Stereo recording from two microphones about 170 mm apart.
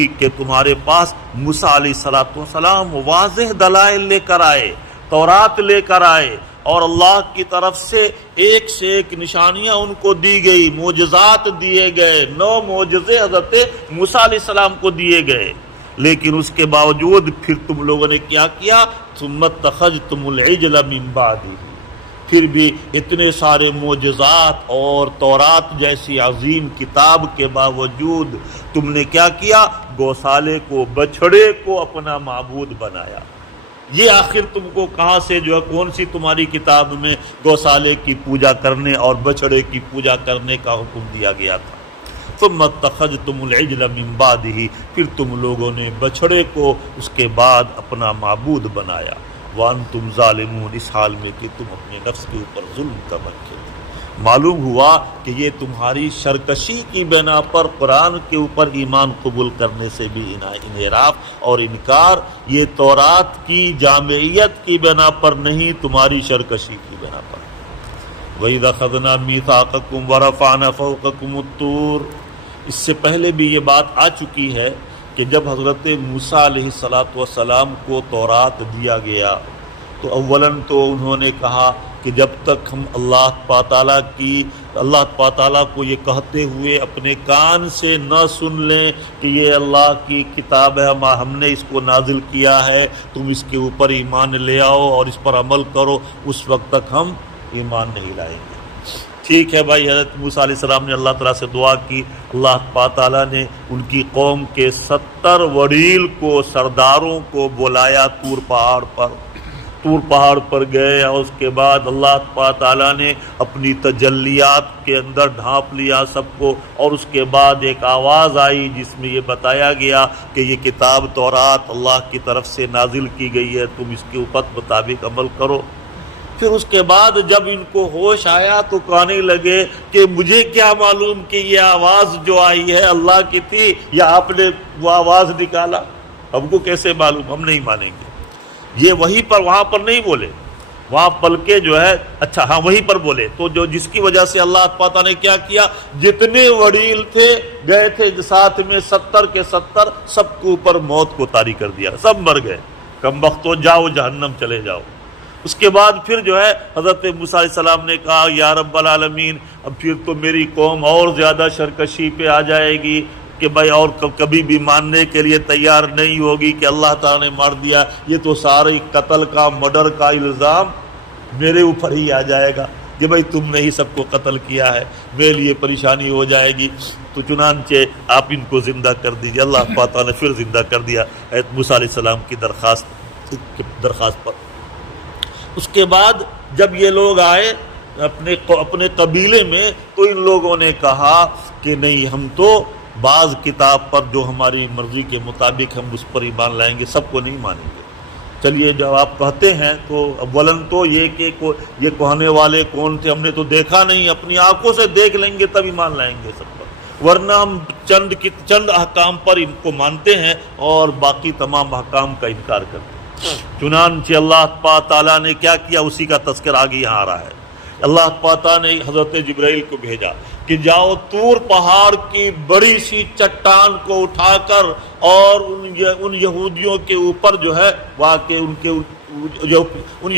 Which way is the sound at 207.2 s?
20° right (ahead or behind).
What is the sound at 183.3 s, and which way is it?
Speech, 30° right (ahead or behind).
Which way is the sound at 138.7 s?
25° right (ahead or behind).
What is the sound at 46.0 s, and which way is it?
A man's voice, 30° right (ahead or behind).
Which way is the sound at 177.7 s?
5° right (ahead or behind).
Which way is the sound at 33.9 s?
30° right (ahead or behind).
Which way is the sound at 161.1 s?
10° right (ahead or behind).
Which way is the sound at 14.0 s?
10° right (ahead or behind).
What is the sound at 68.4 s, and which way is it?
A man's voice, 30° right (ahead or behind).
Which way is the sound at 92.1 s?
25° right (ahead or behind).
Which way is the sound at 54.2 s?
20° right (ahead or behind).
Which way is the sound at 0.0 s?
15° right (ahead or behind).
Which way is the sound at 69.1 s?
30° right (ahead or behind).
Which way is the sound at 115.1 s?
15° right (ahead or behind).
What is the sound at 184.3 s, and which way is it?
A man's voice, 35° right (ahead or behind).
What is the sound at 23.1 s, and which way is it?
A man's voice, 30° right (ahead or behind).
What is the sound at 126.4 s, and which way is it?
A man's voice, 25° right (ahead or behind).